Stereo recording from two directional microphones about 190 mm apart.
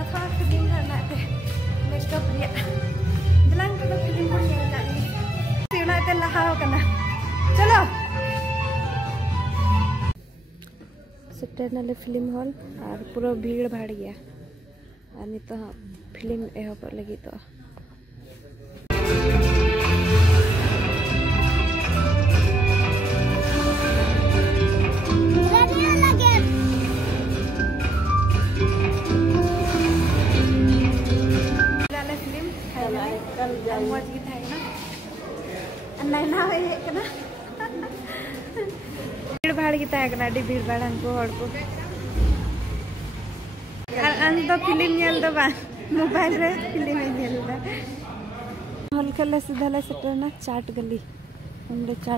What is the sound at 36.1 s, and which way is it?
A woman's voice, 15° left (ahead or behind).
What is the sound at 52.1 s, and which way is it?
Speech, 30° right (ahead or behind).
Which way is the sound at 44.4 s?
10° right (ahead or behind).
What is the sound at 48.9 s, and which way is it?
Speech, 30° right (ahead or behind).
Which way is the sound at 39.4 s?
5° right (ahead or behind).